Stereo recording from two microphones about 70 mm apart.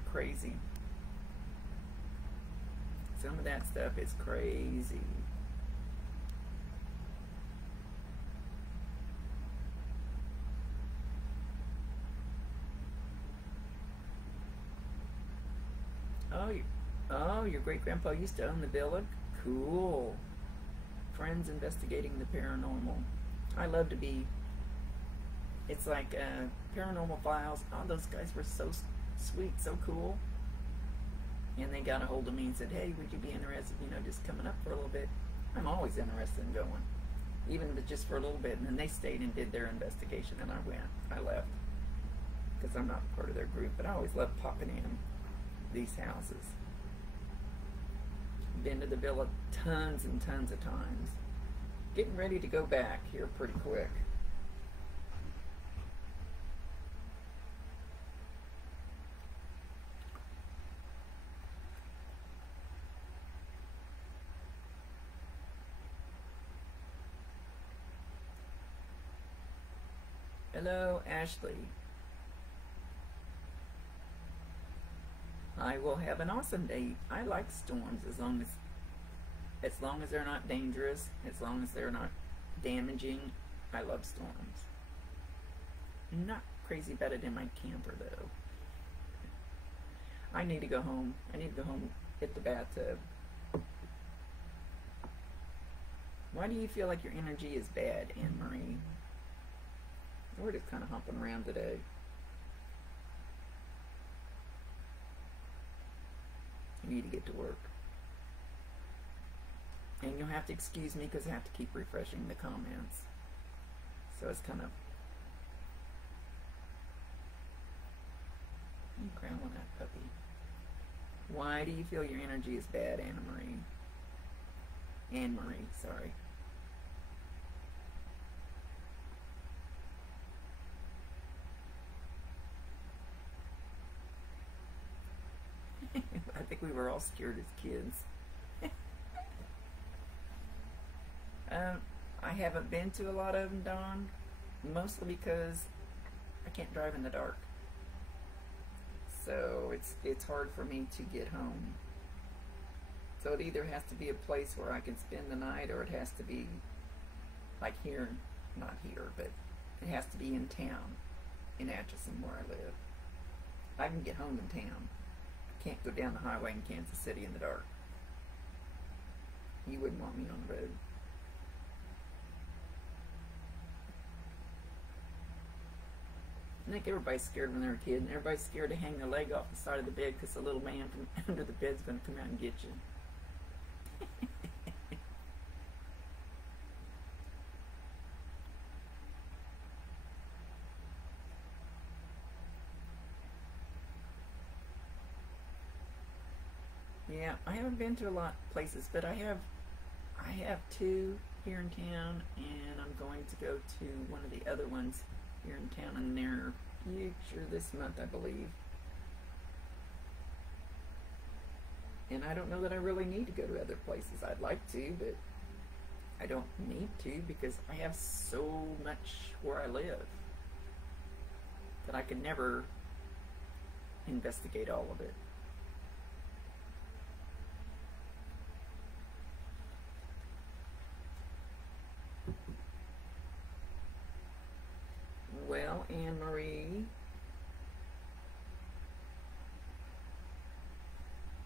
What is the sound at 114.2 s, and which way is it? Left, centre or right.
Speech, centre.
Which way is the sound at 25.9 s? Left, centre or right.
Centre.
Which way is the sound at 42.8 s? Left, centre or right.
Centre.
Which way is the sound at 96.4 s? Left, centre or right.
Centre.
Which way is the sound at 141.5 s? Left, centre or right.
Centre.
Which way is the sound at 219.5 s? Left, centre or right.
Centre.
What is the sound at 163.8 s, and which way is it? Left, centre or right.
Speech, centre.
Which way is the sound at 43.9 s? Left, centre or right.
Centre.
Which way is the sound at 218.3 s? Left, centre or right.
Centre.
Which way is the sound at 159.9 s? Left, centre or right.
Centre.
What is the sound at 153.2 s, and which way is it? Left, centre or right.
Speech, centre.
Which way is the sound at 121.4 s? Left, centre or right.
Centre.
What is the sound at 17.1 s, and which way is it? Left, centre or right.
Speech, centre.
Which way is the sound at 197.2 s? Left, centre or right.
Centre.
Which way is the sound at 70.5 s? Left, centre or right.
Centre.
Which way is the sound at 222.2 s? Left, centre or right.
Centre.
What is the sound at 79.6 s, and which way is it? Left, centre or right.
Speech, centre.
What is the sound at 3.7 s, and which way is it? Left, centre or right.
Speech, centre.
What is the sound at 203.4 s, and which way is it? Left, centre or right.
A man's voice, centre.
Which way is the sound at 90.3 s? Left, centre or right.
Centre.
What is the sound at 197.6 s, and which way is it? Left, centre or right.
A man's voice, centre.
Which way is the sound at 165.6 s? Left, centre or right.
Centre.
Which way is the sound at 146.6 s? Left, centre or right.
Centre.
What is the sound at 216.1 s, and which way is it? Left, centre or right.
Speech, centre.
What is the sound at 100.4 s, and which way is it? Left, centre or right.
Speech, centre.